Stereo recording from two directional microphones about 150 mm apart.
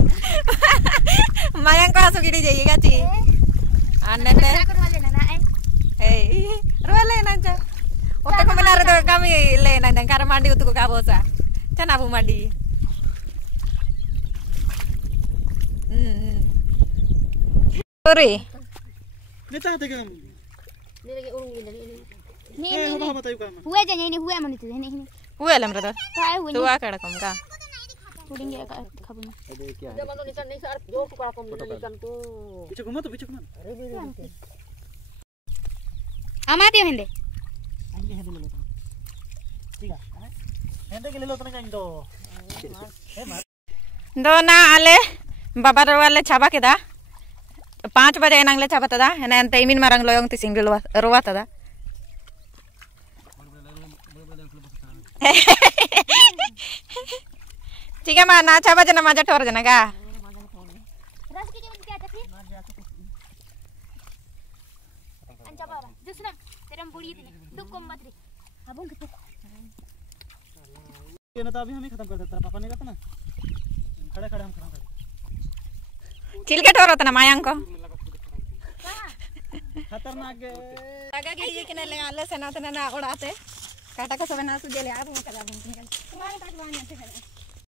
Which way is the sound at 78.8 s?
10° left (ahead or behind).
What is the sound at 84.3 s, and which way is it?
Speech, 65° left (ahead or behind).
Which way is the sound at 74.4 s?
15° left (ahead or behind).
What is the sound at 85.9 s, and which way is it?
Speech, 50° left (ahead or behind).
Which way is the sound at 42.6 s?
20° left (ahead or behind).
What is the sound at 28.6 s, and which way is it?
A child's voice, 5° left (ahead or behind).